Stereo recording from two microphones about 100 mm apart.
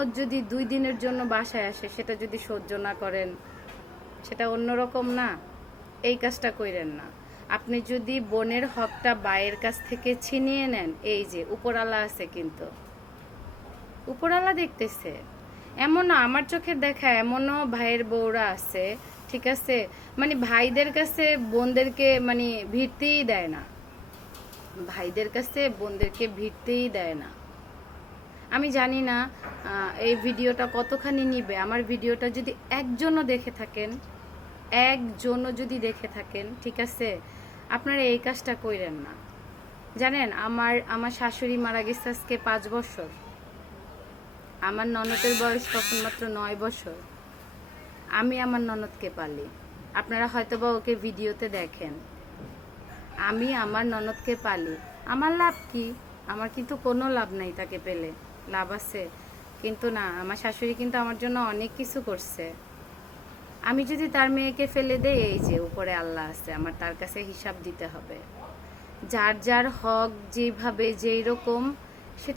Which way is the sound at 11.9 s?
30° right (ahead or behind).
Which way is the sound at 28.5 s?
30° right (ahead or behind).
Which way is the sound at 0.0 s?
30° right (ahead or behind).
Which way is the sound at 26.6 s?
35° right (ahead or behind).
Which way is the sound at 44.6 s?
30° right (ahead or behind).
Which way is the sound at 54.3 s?
30° right (ahead or behind).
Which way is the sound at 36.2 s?
25° right (ahead or behind).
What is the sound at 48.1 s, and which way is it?
A woman's voice, 30° right (ahead or behind).